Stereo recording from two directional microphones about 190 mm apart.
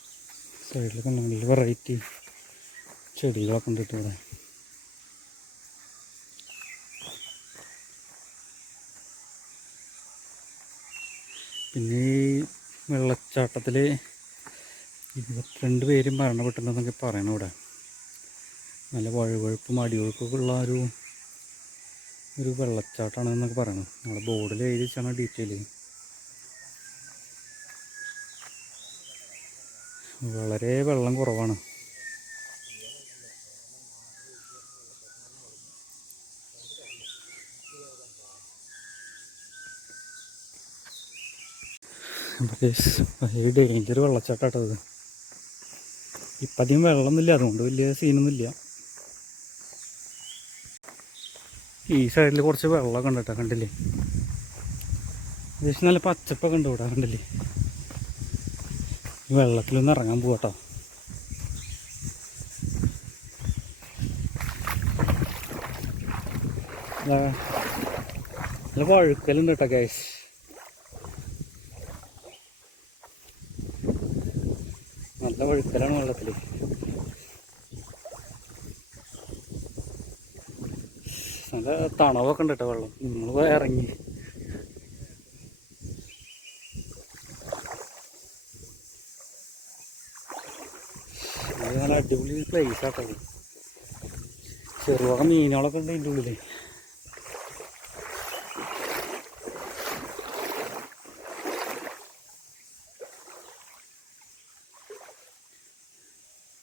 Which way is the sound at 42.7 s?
35° left (ahead or behind).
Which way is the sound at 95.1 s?
30° left (ahead or behind).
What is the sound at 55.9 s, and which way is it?
Speech, 35° left (ahead or behind).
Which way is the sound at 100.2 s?
20° right (ahead or behind).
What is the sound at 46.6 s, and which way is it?
Speech, 35° left (ahead or behind).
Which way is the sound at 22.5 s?
30° left (ahead or behind).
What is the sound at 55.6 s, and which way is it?
Speech, 50° left (ahead or behind).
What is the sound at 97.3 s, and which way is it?
Rowboat, centre (ahead or behind).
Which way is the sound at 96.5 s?
25° left (ahead or behind).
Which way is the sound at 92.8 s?
20° left (ahead or behind).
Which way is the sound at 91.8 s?
45° left (ahead or behind).